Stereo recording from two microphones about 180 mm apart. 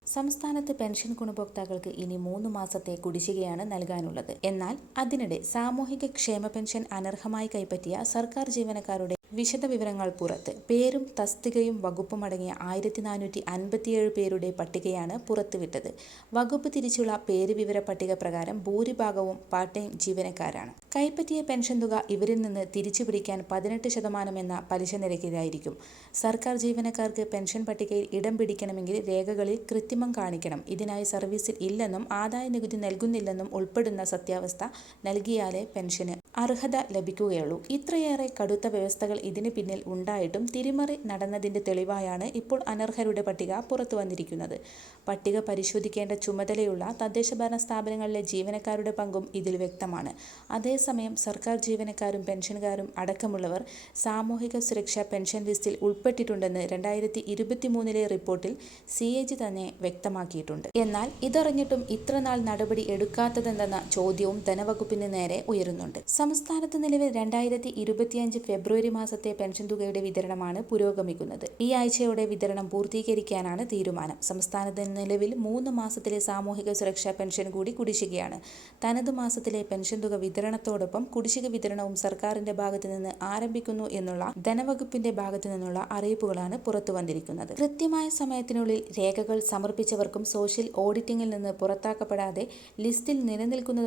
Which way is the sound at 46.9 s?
5° left (ahead or behind).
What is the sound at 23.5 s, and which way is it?
A woman's voice, centre (ahead or behind).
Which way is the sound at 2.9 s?
10° left (ahead or behind).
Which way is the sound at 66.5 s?
5° left (ahead or behind).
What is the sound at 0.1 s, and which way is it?
A woman's voice, 5° left (ahead or behind).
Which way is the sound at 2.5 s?
30° left (ahead or behind).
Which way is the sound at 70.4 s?
5° left (ahead or behind).